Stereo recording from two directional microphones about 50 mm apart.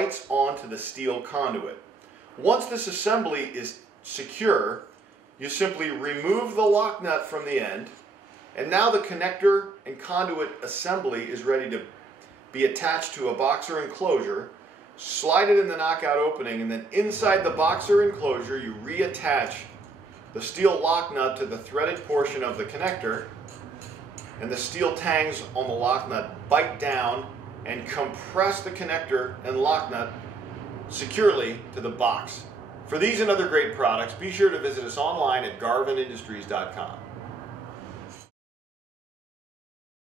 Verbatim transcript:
onto the steel conduit. Once this assembly is secure, you simply remove the lock nut from the end, and now the connector and conduit assembly is ready to be attached to a boxer enclosure. Slide it in the knockout opening, and then inside the boxer enclosure you reattach the steel lock nut to the threaded portion of the connector, and the steel tangs on the lock nut bite down and compress the connector and lock nut securely to the box. For these and other great products, be sure to visit us online at garvin industries dot com.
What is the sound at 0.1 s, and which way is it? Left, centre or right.
A man's voice, right.